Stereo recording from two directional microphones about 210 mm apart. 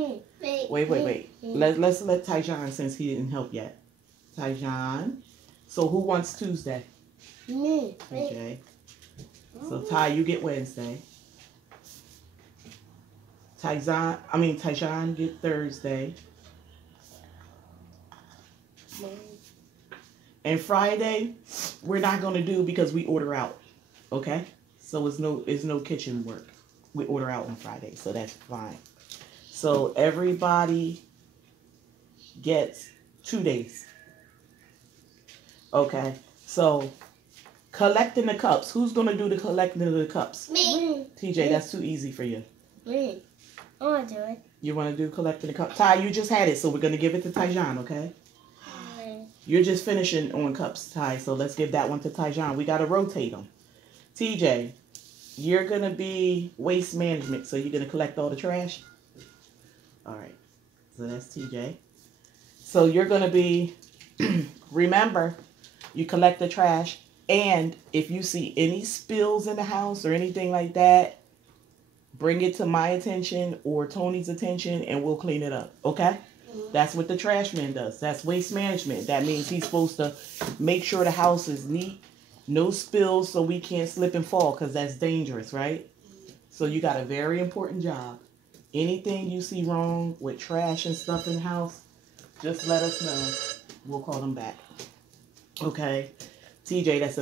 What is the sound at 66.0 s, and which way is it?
Speech, 20° left (ahead or behind).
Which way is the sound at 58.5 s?
20° left (ahead or behind).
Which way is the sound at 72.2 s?
20° left (ahead or behind).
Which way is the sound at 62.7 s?
30° left (ahead or behind).